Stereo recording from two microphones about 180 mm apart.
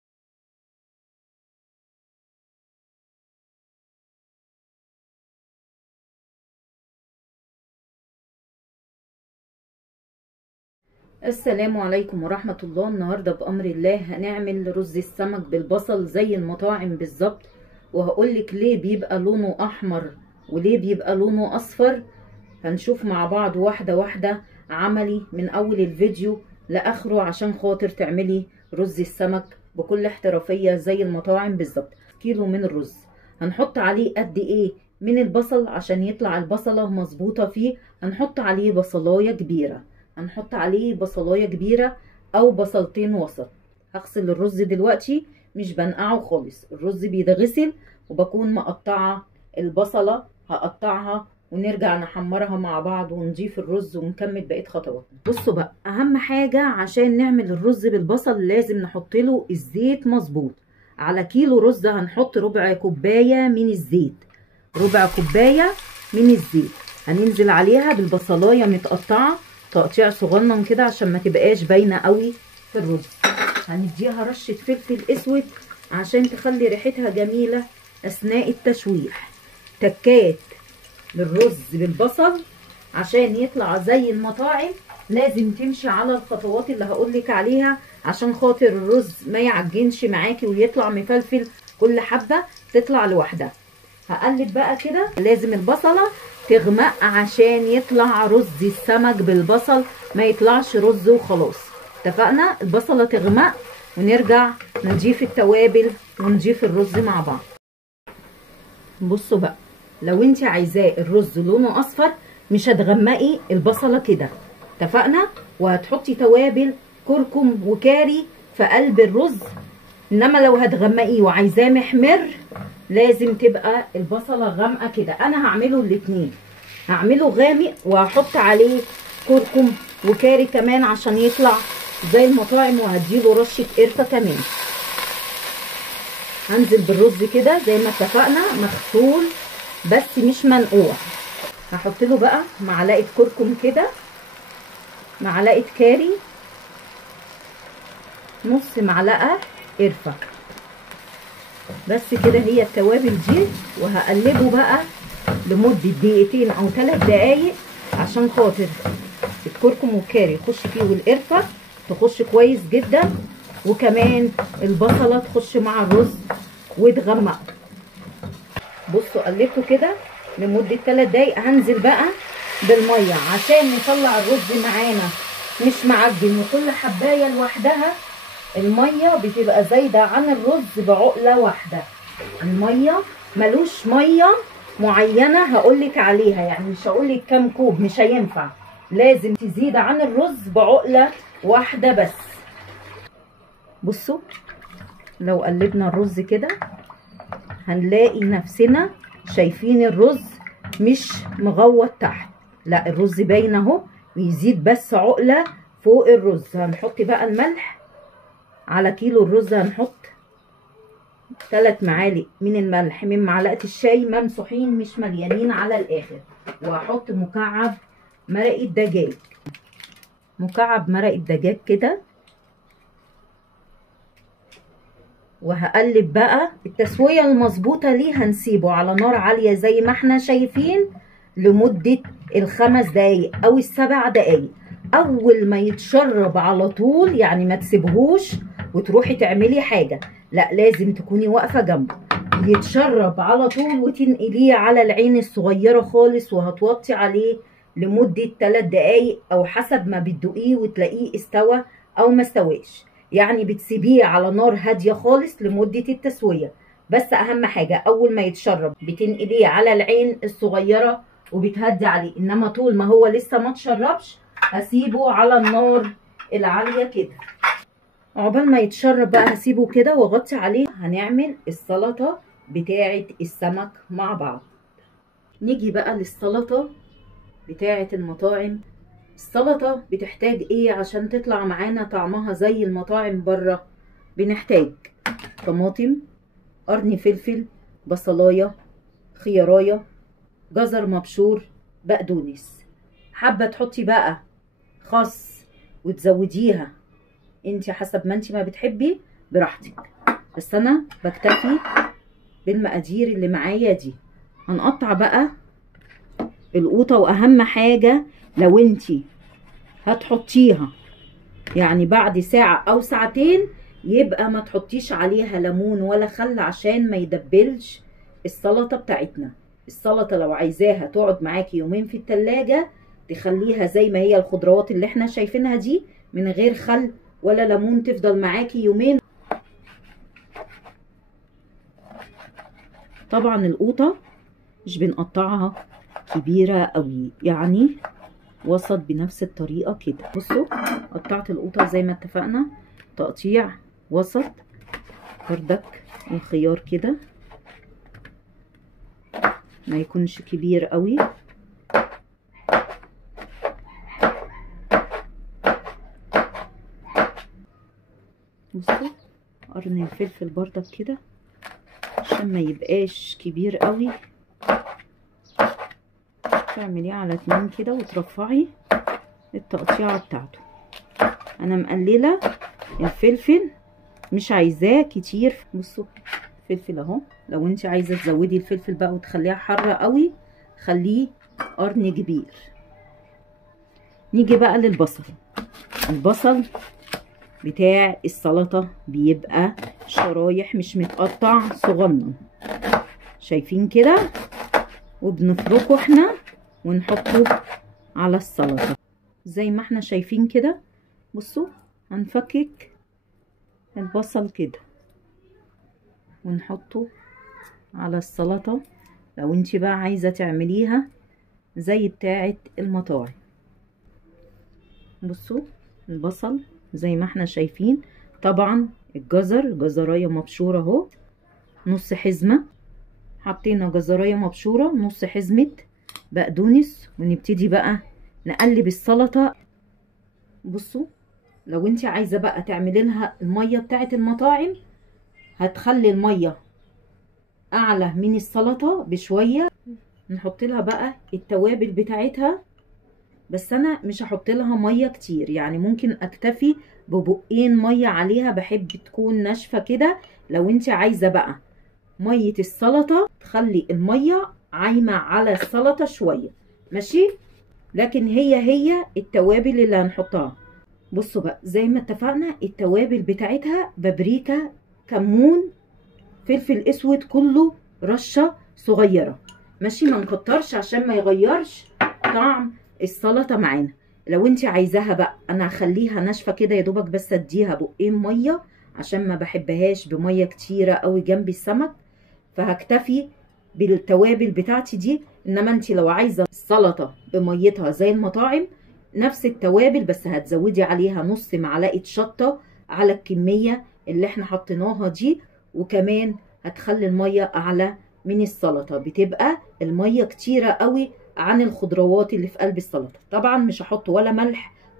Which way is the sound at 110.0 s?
50° right (ahead or behind).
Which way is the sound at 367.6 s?
40° right (ahead or behind).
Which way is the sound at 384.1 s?
45° right (ahead or behind).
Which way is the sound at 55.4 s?
50° right (ahead or behind).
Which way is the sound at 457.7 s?
50° right (ahead or behind).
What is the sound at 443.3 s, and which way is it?
A woman's voice, 50° right (ahead or behind).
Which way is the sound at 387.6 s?
45° right (ahead or behind).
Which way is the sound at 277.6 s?
55° right (ahead or behind).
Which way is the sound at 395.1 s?
50° right (ahead or behind).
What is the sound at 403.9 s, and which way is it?
Speech, 40° right (ahead or behind).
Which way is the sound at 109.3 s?
35° right (ahead or behind).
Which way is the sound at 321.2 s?
55° right (ahead or behind).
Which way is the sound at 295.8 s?
45° right (ahead or behind).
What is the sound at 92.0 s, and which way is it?
Speech, 55° right (ahead or behind).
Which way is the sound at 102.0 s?
55° right (ahead or behind).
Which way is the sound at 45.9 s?
50° right (ahead or behind).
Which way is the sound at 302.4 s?
50° right (ahead or behind).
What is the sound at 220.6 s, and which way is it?
Speech, 50° right (ahead or behind).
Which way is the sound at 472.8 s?
55° right (ahead or behind).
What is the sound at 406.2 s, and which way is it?
Speech, 45° right (ahead or behind).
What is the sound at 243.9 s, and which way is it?
Speech, 50° right (ahead or behind).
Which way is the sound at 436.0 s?
60° right (ahead or behind).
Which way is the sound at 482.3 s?
55° right (ahead or behind).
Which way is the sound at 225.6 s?
50° right (ahead or behind).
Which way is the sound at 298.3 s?
45° right (ahead or behind).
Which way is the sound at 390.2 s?
45° right (ahead or behind).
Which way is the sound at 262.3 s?
55° right (ahead or behind).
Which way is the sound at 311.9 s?
45° right (ahead or behind).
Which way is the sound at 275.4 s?
55° right (ahead or behind).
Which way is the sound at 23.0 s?
50° right (ahead or behind).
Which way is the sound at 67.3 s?
50° right (ahead or behind).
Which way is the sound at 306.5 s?
45° right (ahead or behind).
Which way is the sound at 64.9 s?
60° right (ahead or behind).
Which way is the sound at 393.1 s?
50° right (ahead or behind).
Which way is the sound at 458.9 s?
55° right (ahead or behind).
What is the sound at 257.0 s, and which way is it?
A woman's voice, 55° right (ahead or behind).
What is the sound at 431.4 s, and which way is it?
Speech, 55° right (ahead or behind).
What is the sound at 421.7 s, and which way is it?
Speech, 55° right (ahead or behind).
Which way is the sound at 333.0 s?
45° right (ahead or behind).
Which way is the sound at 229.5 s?
55° right (ahead or behind).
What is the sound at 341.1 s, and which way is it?
A woman's voice, 50° right (ahead or behind).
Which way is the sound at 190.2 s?
50° right (ahead or behind).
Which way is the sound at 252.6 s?
50° right (ahead or behind).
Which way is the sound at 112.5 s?
40° right (ahead or behind).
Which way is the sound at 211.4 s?
50° right (ahead or behind).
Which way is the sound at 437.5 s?
55° right (ahead or behind).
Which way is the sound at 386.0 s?
45° right (ahead or behind).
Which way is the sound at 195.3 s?
45° right (ahead or behind).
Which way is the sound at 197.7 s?
45° right (ahead or behind).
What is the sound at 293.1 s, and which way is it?
Speech, 55° right (ahead or behind).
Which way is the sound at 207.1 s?
50° right (ahead or behind).